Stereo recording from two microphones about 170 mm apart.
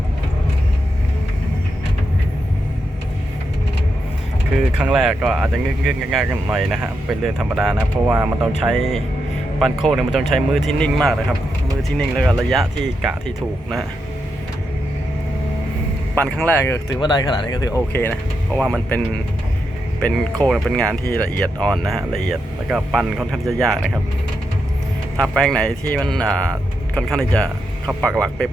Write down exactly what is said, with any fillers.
คือครั้งแรกก็อาจจะงึกๆง่ายๆกันหน่อยนะฮะเป็นเรื่องธรรมดานะเพราะว่ามันต้องใช้ปั่นโค้งเนี่ยมันต้องใช้มือที่นิ่งมากนะครับมือที่นิ่งแล้วก็ระยะที่กะที่ถูกนะฮะปั่นครั้งแรกก็ถือว่าได้ขนาดนี้ก็ถือโอเคนะเพราะว่ามันเป็นเป็นโค้งเป็นงานที่ละเอียดอ่อนนะฮะละเอียดแล้วก็ปั่นค่อนข้างจะยากนะครับถ้าแปลงไหนที่มันอ่าค่อนข้างที่จะเขาปักหลักไป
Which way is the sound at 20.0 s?
5° left (ahead or behind).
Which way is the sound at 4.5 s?
Centre (ahead or behind).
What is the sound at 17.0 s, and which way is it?
Speech, 25° left (ahead or behind).